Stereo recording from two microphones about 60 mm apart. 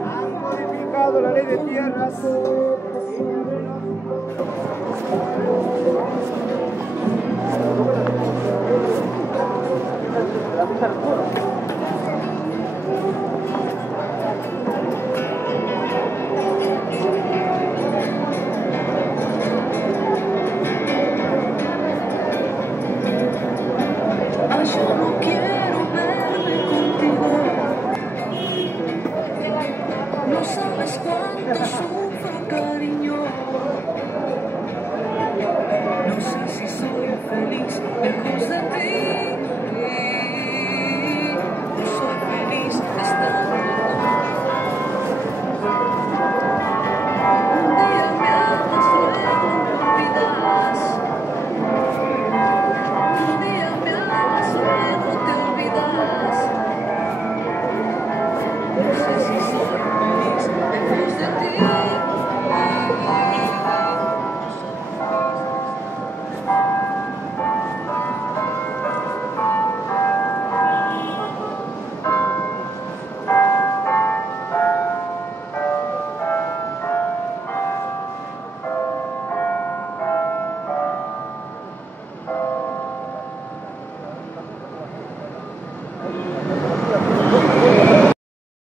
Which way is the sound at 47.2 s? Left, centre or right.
Left.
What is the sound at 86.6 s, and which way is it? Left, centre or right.
Vehicle, centre.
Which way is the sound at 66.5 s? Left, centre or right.
Left.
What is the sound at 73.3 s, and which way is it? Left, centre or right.
Music, left.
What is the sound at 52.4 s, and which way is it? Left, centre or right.
Music, left.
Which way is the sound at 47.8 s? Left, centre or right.
Left.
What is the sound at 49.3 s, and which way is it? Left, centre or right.
Music, left.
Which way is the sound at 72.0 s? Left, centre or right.
Left.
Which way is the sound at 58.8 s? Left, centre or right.
Left.